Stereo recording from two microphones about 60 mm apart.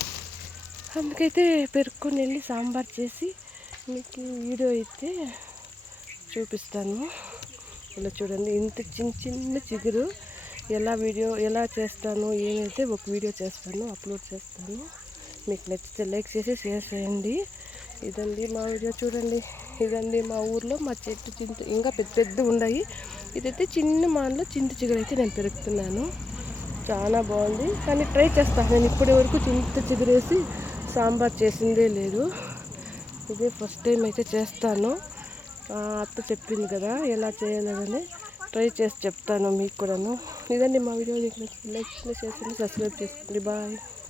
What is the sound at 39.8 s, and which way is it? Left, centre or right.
Speech, right.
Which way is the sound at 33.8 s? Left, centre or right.
Centre.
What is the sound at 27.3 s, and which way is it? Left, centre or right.
Speech, centre.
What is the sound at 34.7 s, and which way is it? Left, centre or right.
Speech, right.